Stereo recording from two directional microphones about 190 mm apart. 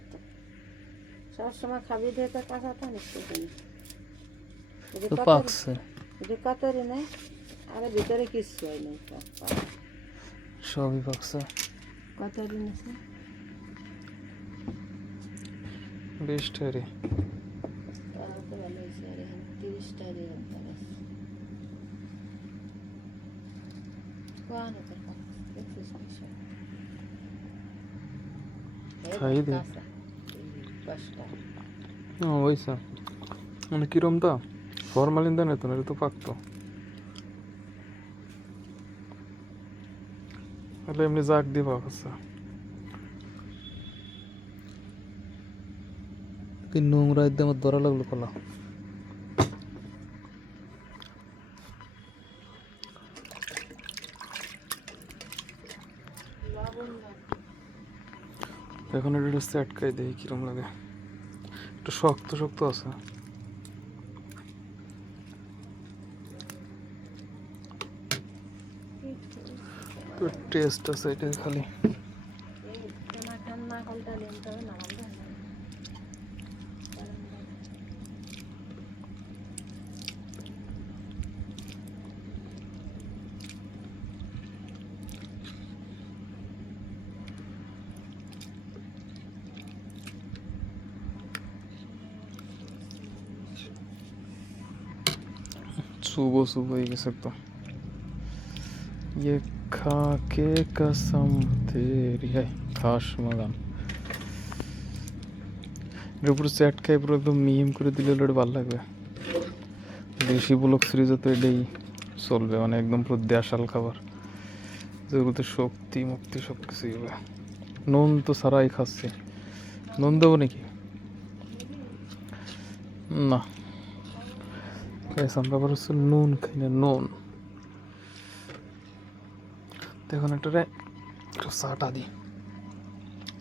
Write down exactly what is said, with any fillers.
সবসময় খাবি দিয়ে তো কাঁচাটা নিচ্ছে যদি কাতারি নেই আর ভিতরে কিচ্ছু হয় নাই সবই পাকছে কাতারি নিছে বিশ টারি তিরিশ টারি খাই দে ওইসা মানে কিরম তো ফরমালিন দেন তো না তো পাকতো তাহলে এমনি জাগ দিয়ে পাকছে কি নোংরা একদম ধরা লাগলো কলা এখন এটা সেট করে দেই কিরম লাগে একটু শক্ত শক্ত আছে তো টেস্ট আছে এটা খালি सुबह सुबह ही कह सकता ये खा के कसम तेरी है खास मगान ऊपर सेट खाई पूरा एकदम मीम कर दिले लोड ভালো লাগবে দেশি ব্লগ সিরিজে তো এটাই চলবে মানে একদম পুরো দেশাল খাবার যেগুলোতে শক্তি মুক্তি সব কিছু হবে নুন তো সারাই খাচ্ছে নুন দেবো নাকি না আমরা আবার হচ্ছে নুন খাই না নুন দেখুন একটা চাটা দিই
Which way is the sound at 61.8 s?
5° left (ahead or behind).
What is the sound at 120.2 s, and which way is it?
Speech, 5° left (ahead or behind).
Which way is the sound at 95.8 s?
Centre (ahead or behind).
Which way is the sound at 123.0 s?
15° left (ahead or behind).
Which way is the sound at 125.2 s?
15° left (ahead or behind).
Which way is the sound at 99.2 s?
5° left (ahead or behind).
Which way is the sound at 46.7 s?
25° left (ahead or behind).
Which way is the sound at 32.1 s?
20° left (ahead or behind).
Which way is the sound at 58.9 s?
5° left (ahead or behind).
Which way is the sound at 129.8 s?
15° left (ahead or behind).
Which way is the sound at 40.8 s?
5° left (ahead or behind).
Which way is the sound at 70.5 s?
15° left (ahead or behind).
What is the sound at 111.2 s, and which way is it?
Speech, 5° left (ahead or behind).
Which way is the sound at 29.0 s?
10° left (ahead or behind).